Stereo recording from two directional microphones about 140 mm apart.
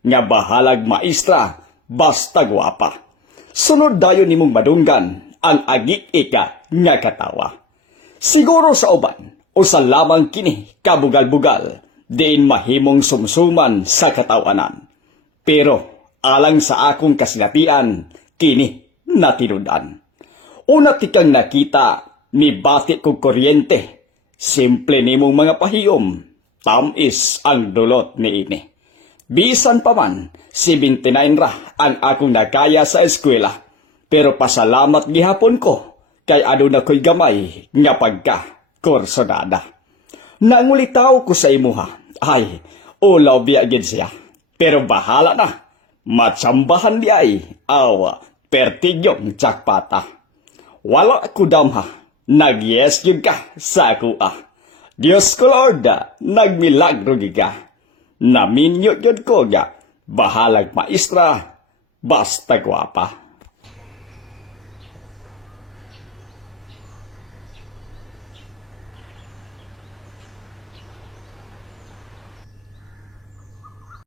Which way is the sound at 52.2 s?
30° left (ahead or behind).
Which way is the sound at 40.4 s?
35° left (ahead or behind).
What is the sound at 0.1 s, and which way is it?
Speech, 45° left (ahead or behind).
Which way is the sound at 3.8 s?
35° left (ahead or behind).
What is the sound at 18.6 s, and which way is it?
Speech, 35° left (ahead or behind).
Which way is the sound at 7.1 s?
35° left (ahead or behind).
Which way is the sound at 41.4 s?
45° left (ahead or behind).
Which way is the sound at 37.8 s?
45° left (ahead or behind).